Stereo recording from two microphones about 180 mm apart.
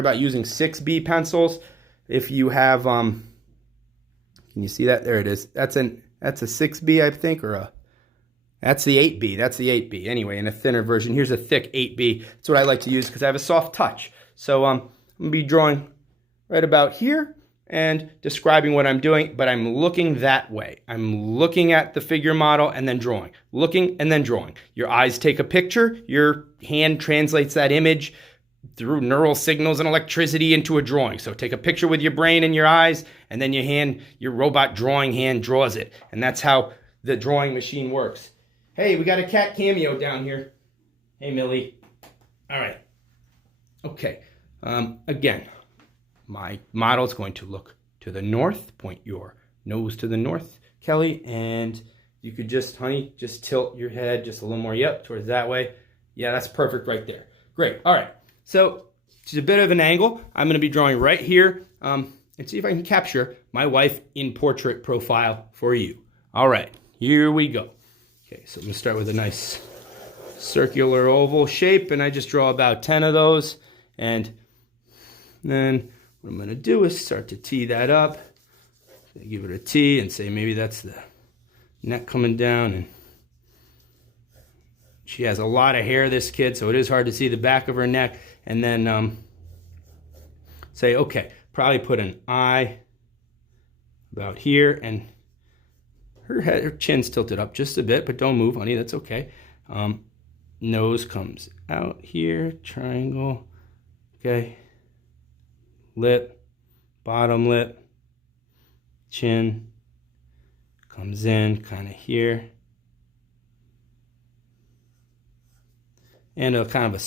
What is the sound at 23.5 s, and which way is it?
Speech, centre (ahead or behind).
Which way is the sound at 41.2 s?
50° left (ahead or behind).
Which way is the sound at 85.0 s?
50° left (ahead or behind).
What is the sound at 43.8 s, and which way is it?
Speech, 60° left (ahead or behind).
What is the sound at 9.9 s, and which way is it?
Speech, centre (ahead or behind).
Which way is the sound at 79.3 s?
50° left (ahead or behind).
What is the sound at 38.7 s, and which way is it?
Speech, 50° left (ahead or behind).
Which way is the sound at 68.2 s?
55° left (ahead or behind).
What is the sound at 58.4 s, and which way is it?
Speech, 55° left (ahead or behind).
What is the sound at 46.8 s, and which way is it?
Speech, 5° left (ahead or behind).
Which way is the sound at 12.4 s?
25° right (ahead or behind).